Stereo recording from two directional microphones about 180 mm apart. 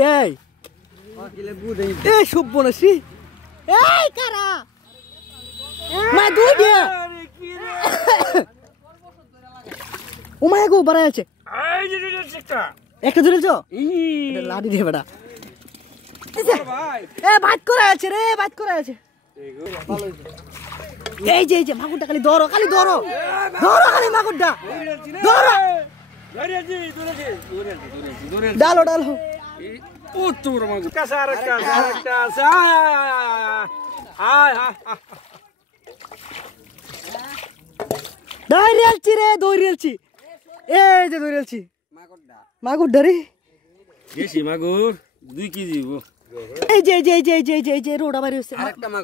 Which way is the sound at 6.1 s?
30° left (ahead or behind).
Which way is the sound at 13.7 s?
60° left (ahead or behind).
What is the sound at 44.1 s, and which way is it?
Speech, 50° left (ahead or behind).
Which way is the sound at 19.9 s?
20° right (ahead or behind).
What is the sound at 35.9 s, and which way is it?
Splash, 35° left (ahead or behind).